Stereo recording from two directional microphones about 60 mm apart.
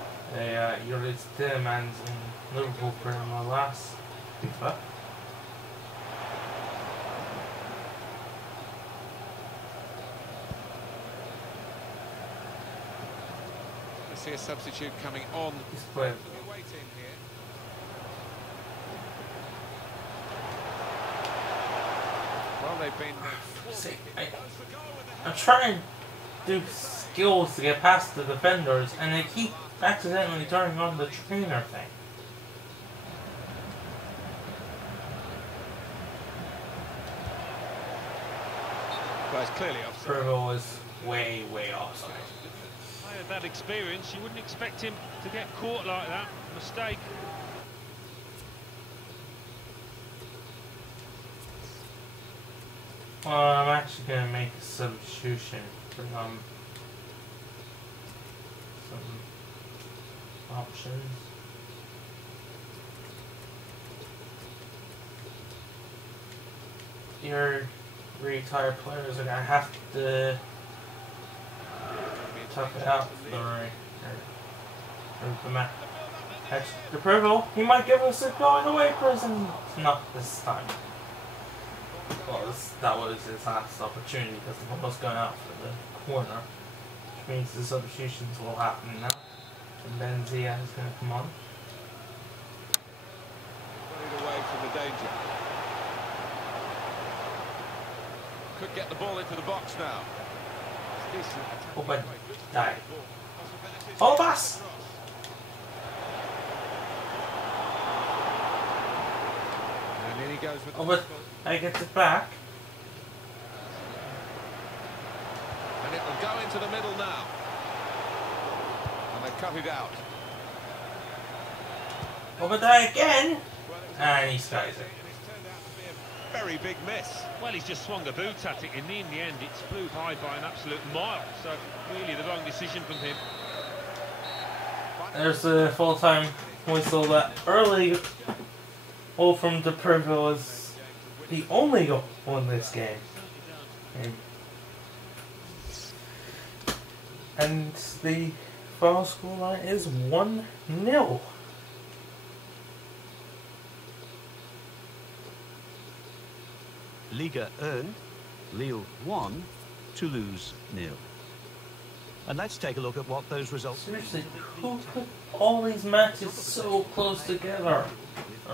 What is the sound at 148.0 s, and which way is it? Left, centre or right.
Speech, left.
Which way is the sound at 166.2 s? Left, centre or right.
Centre.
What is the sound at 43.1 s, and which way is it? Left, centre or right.
Speech, centre.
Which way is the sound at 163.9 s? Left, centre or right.
Left.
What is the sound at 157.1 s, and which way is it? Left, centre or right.
Speech, centre.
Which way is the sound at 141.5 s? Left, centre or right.
Left.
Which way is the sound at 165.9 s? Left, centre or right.
Left.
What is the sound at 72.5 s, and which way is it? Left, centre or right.
Speech, centre.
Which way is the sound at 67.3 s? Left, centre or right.
Centre.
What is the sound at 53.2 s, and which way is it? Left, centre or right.
Speech, centre.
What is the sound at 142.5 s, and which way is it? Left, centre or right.
Speech, left.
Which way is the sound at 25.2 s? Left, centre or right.
Centre.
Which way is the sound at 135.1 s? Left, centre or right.
Centre.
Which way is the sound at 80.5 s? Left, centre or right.
Centre.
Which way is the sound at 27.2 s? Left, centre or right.
Centre.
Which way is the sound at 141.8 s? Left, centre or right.
Centre.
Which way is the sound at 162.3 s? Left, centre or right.
Centre.